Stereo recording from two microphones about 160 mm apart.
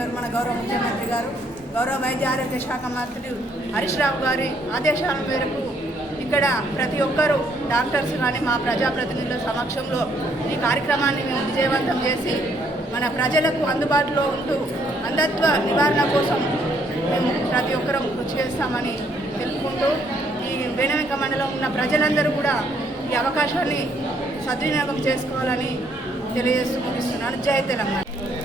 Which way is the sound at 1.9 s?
10° left (ahead or behind).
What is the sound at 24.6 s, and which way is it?
A woman's voice, 20° left (ahead or behind).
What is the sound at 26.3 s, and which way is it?
A woman's voice, 20° left (ahead or behind).